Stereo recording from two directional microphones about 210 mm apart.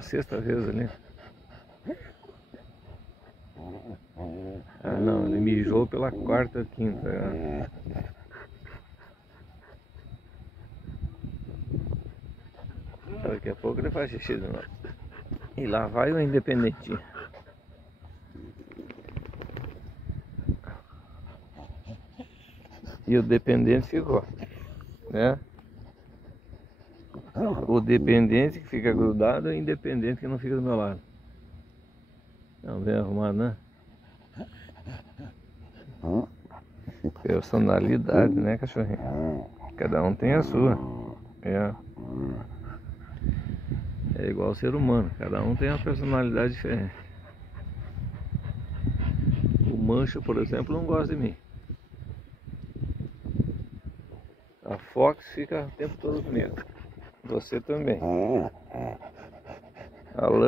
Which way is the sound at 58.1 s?
5° right (ahead or behind).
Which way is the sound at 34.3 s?
20° left (ahead or behind).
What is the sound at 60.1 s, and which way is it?
Speech, 10° left (ahead or behind).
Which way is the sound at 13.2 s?
5° left (ahead or behind).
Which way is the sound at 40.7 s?
10° left (ahead or behind).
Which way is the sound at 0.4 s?
5° left (ahead or behind).